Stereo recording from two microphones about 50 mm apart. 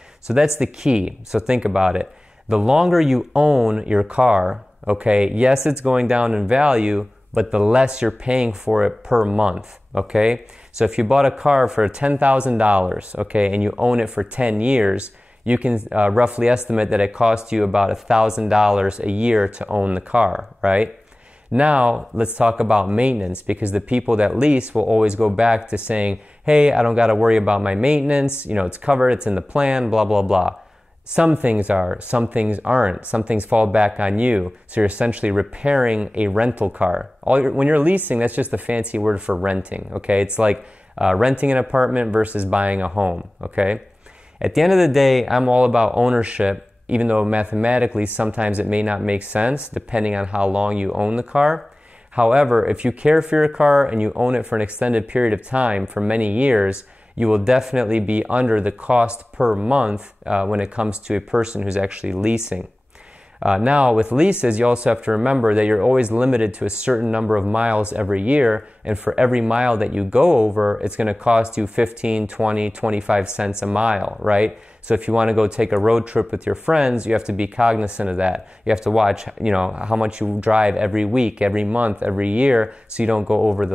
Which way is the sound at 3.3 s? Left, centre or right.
Right.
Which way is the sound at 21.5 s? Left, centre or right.
Right.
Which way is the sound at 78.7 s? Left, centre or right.
Centre.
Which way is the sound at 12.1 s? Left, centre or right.
Right.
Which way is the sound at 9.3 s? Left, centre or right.
Right.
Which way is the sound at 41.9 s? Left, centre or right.
Right.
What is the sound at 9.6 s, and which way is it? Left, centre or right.
Speech, centre.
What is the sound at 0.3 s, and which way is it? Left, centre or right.
Speech, centre.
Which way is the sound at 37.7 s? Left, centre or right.
Right.